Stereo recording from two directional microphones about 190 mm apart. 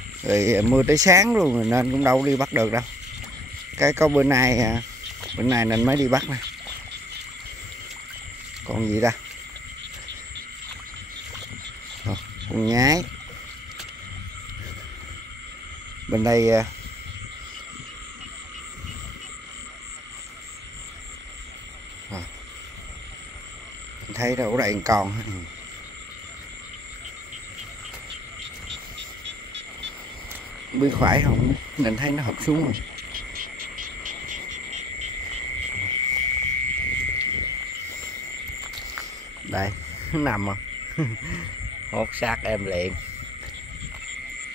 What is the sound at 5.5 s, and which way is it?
Speech, 20° right (ahead or behind).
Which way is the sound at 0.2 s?
15° right (ahead or behind).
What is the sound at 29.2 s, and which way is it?
Frog, 70° right (ahead or behind).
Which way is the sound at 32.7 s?
50° right (ahead or behind).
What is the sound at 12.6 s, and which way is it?
Speech, 20° right (ahead or behind).